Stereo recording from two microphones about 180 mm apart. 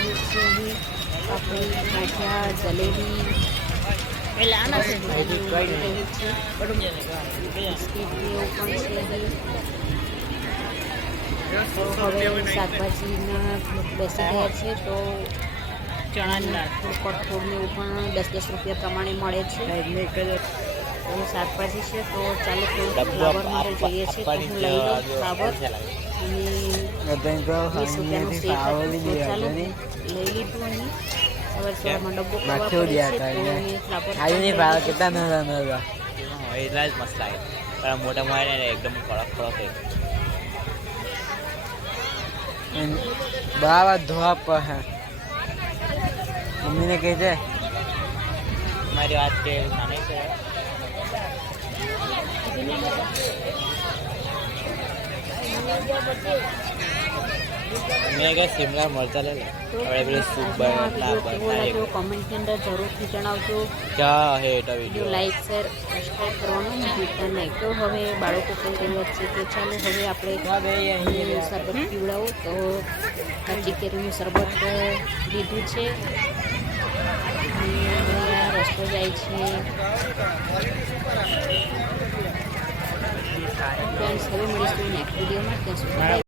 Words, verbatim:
પાપડી ગાંઠિયા જલેબી પેલા આના છે બિસ્કીટ એવું પણ છે હવે શાકભાજીના બેસી ગયા છે તો ચણાની દાળ કઠોળ ને એવું પણ દસ દસ રૂપિયા પ્રમાણે મળે છે શાકભાજી છે તો ચાલો થોડું ફ્લાવર મારે જોઈએ છે તો હું લઈ લઉં ફ્લાવર અને વીસ રૂપિયાનું સેટ ચાલો લઈ લીધું અહીં સવાર સવારમાં ડબ્બો ખાવા પડે છે ફ્લાવર કેટલા એટલા જ મસ્ત લાગે મોટા મોટા ને એકદમ કડક કડક બરાબર ધોવા પર હે મમ્મીને કહે છે મારી વાત કે માને છે મેં કે શિમલા મરચા લે હવે પેલું સૂપ બનાવજો કમેન્ટની અંદર જરૂરથી જણાવજો ક્યાં હે એટા વિડિયો લાઈક શેર સબસ્ક્રાઇબ કરવાનું ભૂલતા નહીં તો હવે બાળકો કહી રહ્યા છે કે ચાલો હવે આપણે શરબત પીવડાવો તો કાચી કેરીનું શરબત લીધું છે રસ્તો જાય છે હવે મળીશું નેક્સ્ટ વિડીયોમાં ત્યાં સુધી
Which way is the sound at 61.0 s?
35° right (ahead or behind).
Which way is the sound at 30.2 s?
35° left (ahead or behind).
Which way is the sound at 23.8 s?
35° right (ahead or behind).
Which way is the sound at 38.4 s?
35° right (ahead or behind).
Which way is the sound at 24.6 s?
Centre (ahead or behind).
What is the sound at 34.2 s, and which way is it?
Speech, 5° left (ahead or behind).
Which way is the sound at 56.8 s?
65° left (ahead or behind).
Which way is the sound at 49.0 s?
35° right (ahead or behind).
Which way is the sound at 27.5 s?
Centre (ahead or behind).